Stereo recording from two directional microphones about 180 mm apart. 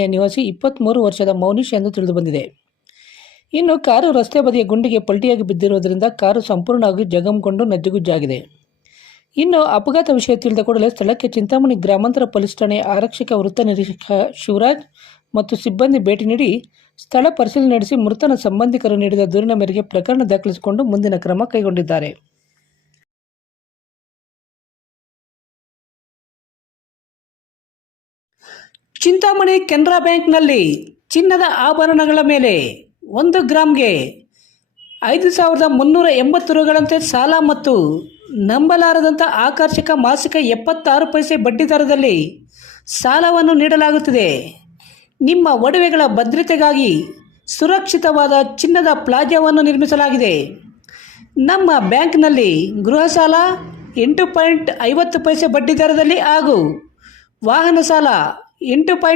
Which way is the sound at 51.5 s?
45° left (ahead or behind).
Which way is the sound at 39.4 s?
40° left (ahead or behind).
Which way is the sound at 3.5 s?
30° left (ahead or behind).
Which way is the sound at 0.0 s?
30° left (ahead or behind).